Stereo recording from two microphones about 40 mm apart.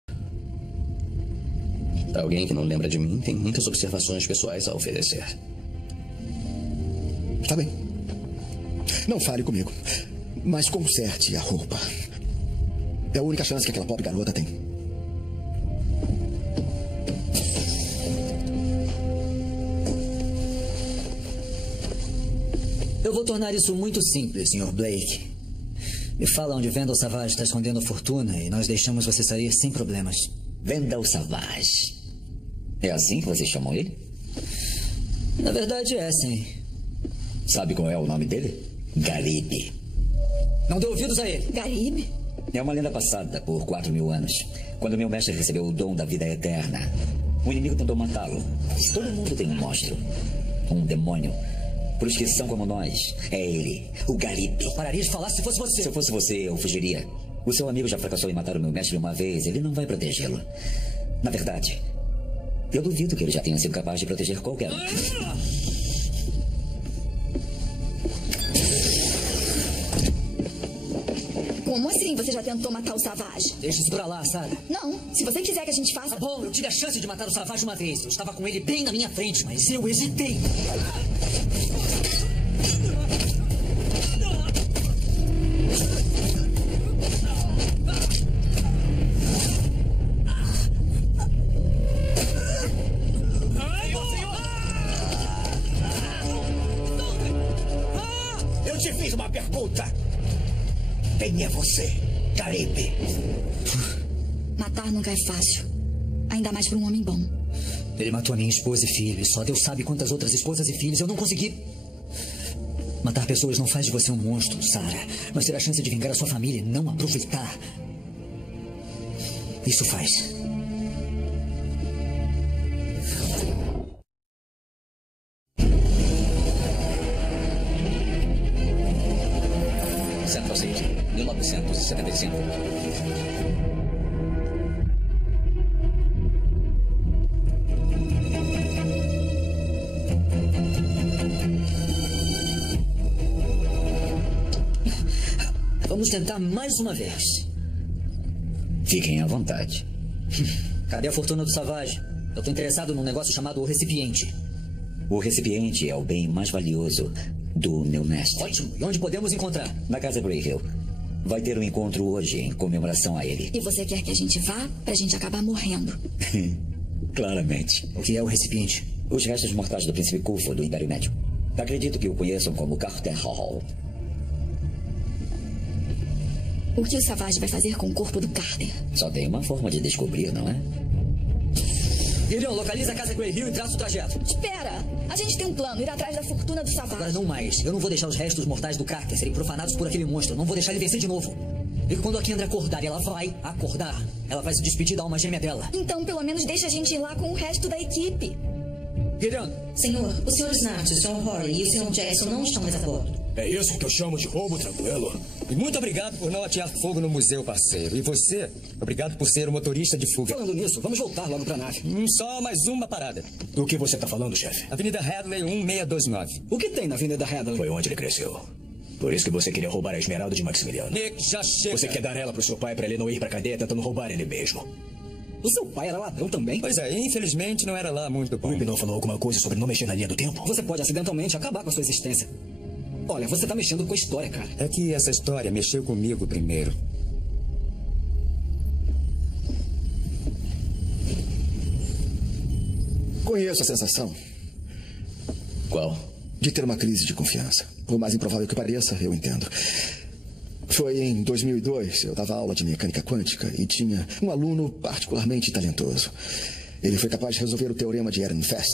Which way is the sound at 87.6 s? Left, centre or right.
Centre.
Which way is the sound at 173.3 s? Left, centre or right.
Centre.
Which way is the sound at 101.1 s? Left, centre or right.
Centre.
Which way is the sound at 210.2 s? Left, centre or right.
Centre.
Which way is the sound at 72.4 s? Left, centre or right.
Centre.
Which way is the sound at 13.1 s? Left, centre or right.
Centre.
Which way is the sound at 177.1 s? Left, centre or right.
Centre.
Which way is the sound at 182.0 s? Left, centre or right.
Centre.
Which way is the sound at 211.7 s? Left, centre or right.
Centre.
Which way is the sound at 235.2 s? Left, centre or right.
Right.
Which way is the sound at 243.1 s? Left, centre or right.
Centre.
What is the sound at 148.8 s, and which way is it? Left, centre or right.
Speech, centre.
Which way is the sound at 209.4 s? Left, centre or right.
Right.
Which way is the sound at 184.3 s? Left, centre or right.
Centre.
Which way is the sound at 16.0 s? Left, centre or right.
Centre.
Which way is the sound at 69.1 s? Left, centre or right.
Centre.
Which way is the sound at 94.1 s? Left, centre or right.
Centre.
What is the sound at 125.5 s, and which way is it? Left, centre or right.
Music, centre.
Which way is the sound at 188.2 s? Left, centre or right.
Centre.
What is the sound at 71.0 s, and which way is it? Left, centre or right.
Clip-clop, centre.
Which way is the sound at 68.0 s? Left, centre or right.
Centre.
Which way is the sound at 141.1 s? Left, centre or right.
Centre.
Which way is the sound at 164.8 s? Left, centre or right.
Centre.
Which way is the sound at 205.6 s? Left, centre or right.
Centre.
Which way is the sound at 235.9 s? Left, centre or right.
Centre.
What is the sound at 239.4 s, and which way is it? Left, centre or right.
Vehicle, centre.